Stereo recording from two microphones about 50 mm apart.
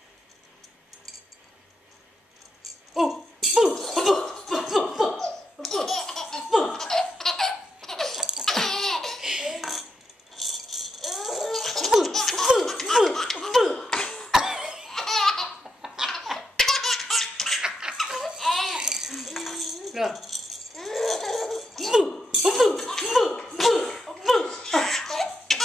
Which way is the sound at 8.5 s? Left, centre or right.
Centre.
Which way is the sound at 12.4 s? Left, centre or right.
Centre.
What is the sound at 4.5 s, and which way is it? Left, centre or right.
Laughter, centre.